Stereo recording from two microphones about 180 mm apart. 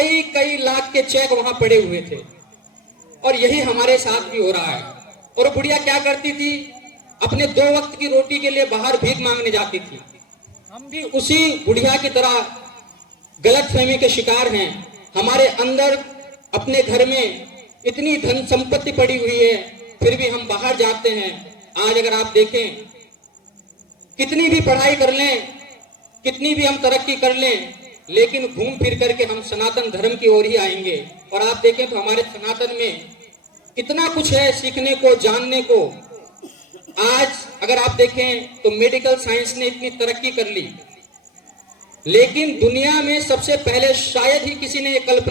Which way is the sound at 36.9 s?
60° right (ahead or behind).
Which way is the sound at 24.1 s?
60° right (ahead or behind).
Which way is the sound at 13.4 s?
60° right (ahead or behind).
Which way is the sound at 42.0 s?
60° right (ahead or behind).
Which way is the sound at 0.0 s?
60° right (ahead or behind).